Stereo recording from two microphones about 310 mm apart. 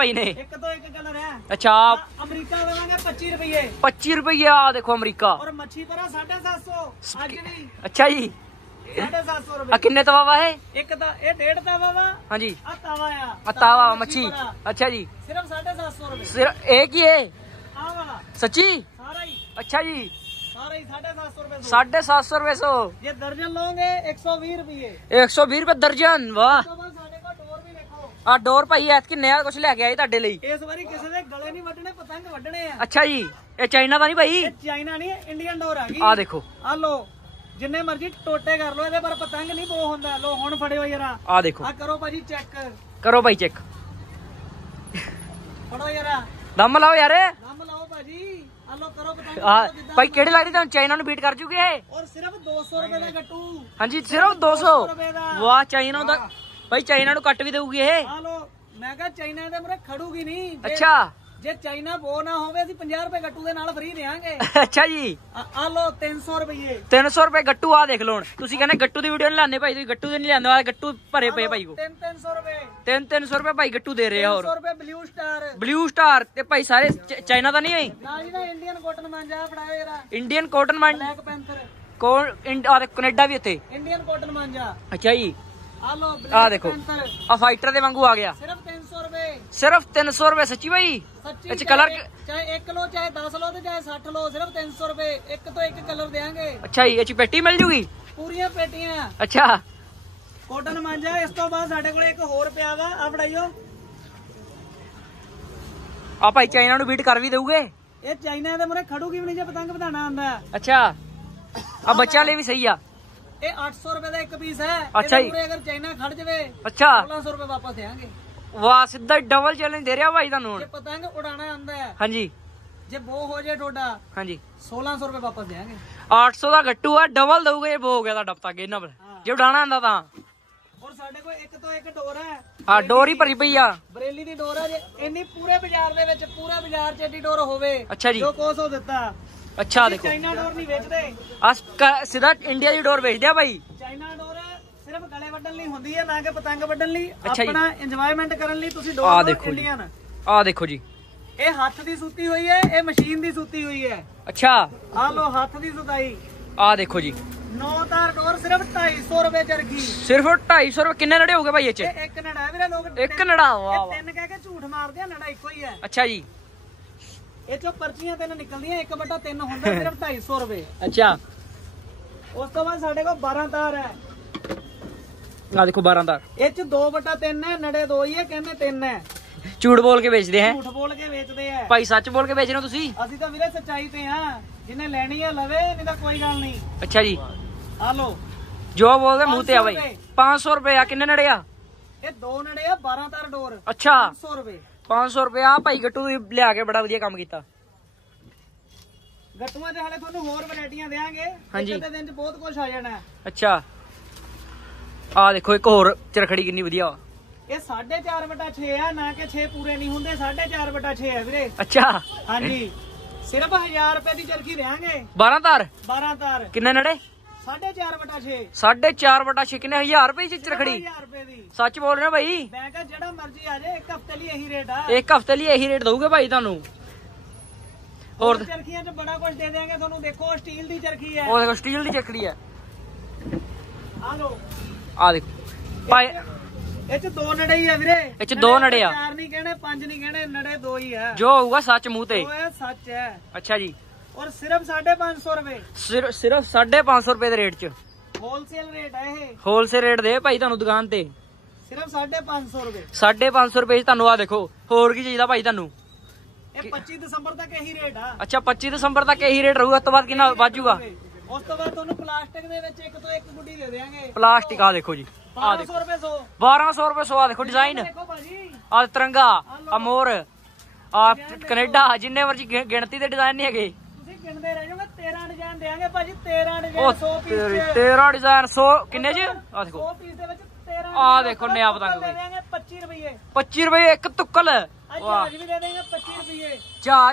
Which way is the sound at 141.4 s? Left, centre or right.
Centre.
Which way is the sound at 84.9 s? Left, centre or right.
Centre.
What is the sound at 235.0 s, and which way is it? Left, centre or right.
A man's voice, centre.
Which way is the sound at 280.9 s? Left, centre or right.
Centre.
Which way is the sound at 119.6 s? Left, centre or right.
Centre.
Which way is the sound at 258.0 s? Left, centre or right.
Centre.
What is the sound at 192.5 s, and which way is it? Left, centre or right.
Speech, centre.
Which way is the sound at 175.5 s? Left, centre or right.
Centre.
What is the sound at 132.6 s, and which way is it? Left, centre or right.
A man's voice, centre.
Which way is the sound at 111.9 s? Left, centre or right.
Centre.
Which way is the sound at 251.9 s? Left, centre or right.
Centre.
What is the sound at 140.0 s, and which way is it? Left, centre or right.
A man's voice, left.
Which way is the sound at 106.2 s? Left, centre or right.
Centre.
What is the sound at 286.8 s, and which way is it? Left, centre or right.
Speech, centre.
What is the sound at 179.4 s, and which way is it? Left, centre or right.
Speech, centre.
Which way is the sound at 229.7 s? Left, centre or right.
Left.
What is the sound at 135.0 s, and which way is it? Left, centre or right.
A man's voice, left.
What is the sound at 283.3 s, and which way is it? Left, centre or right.
A man's voice, centre.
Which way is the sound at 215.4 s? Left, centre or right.
Centre.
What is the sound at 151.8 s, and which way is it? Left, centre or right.
Speech, centre.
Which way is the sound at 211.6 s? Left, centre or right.
Centre.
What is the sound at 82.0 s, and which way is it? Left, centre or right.
Speech, centre.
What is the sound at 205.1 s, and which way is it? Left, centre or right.
Speech, centre.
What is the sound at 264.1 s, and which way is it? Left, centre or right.
A man's voice, centre.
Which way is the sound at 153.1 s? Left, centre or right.
Centre.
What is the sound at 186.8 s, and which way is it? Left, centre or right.
Speech, centre.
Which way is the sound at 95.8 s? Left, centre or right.
Centre.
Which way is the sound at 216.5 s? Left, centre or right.
Centre.